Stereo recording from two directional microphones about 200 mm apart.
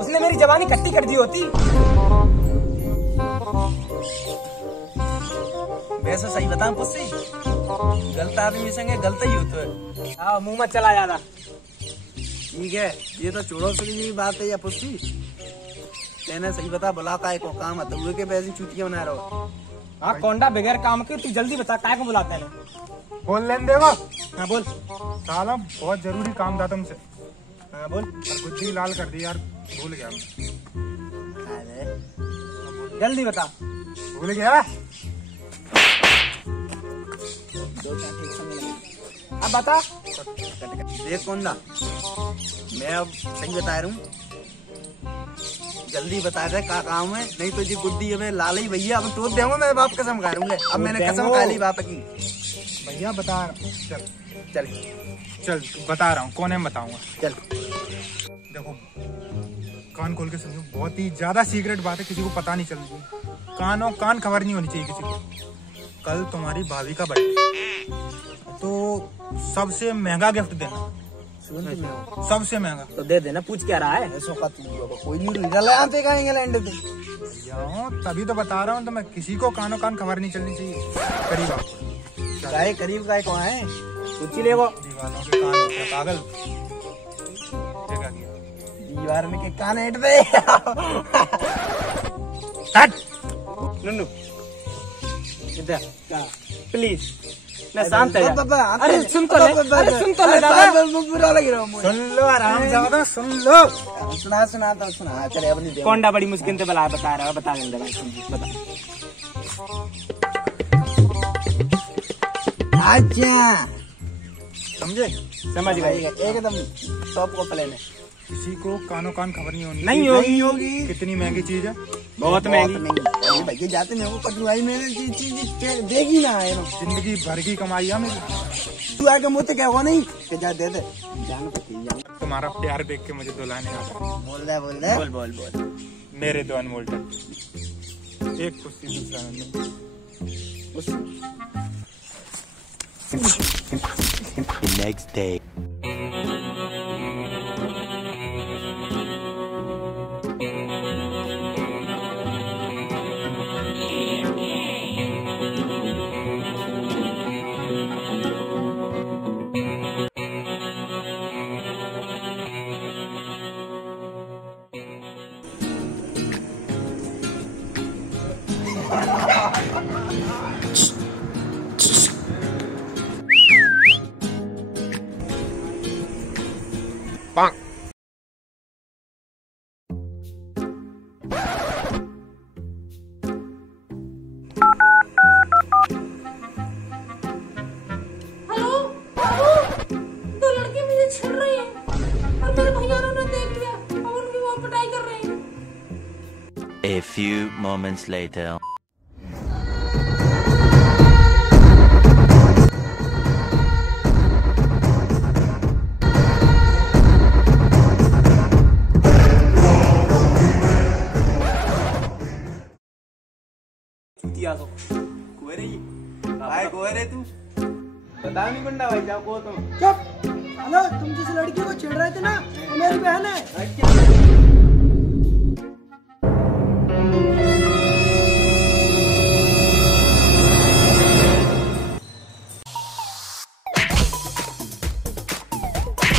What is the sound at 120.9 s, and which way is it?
Speech, 5° left (ahead or behind).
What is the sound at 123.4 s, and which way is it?
Speech, 20° left (ahead or behind).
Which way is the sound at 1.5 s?
Centre (ahead or behind).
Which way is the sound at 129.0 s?
20° left (ahead or behind).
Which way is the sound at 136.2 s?
10° left (ahead or behind).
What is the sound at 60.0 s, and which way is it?
Speech, 5° left (ahead or behind).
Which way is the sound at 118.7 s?
Centre (ahead or behind).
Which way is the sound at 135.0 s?
5° right (ahead or behind).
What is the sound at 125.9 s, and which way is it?
Speech, 30° left (ahead or behind).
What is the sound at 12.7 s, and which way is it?
Speech, 5° left (ahead or behind).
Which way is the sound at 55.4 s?
Centre (ahead or behind).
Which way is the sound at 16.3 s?
5° left (ahead or behind).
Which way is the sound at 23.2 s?
10° right (ahead or behind).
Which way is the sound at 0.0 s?
15° left (ahead or behind).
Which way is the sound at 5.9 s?
5° left (ahead or behind).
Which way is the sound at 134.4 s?
20° left (ahead or behind).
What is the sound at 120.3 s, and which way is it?
Speech, 20° left (ahead or behind).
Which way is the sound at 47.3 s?
Centre (ahead or behind).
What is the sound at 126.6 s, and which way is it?
Speech, 10° left (ahead or behind).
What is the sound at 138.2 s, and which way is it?
Music, 5° left (ahead or behind).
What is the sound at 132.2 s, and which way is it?
Speech, 5° left (ahead or behind).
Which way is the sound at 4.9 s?
Centre (ahead or behind).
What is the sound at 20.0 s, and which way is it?
Speech, 20° left (ahead or behind).